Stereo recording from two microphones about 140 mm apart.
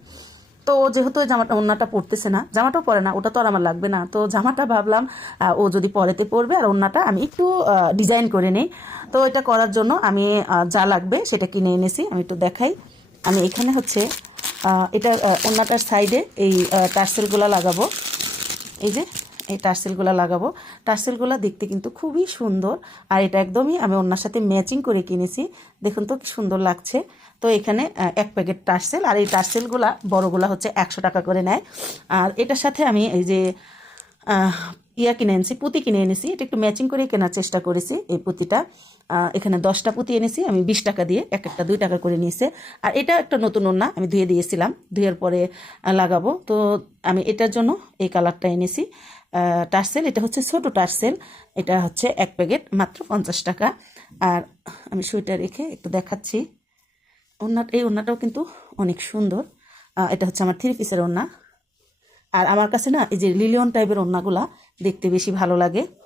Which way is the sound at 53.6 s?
15° right (ahead or behind).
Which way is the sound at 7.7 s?
45° right (ahead or behind).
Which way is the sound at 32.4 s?
10° right (ahead or behind).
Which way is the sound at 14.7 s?
30° right (ahead or behind).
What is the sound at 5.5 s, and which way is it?
Speech, 15° right (ahead or behind).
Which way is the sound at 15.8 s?
25° right (ahead or behind).